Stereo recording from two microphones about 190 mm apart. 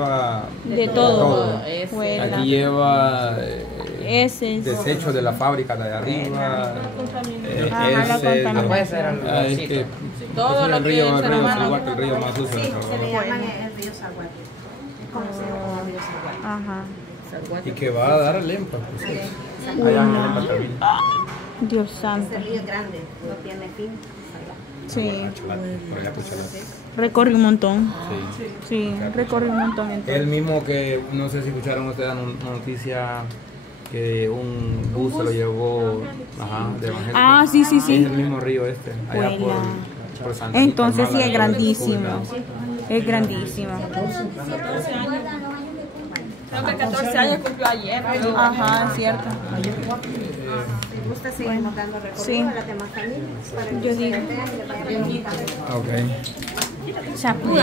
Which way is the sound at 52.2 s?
15° left (ahead or behind).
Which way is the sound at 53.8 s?
25° left (ahead or behind).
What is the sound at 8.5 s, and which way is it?
Speech, 5° left (ahead or behind).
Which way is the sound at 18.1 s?
50° left (ahead or behind).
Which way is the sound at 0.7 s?
25° left (ahead or behind).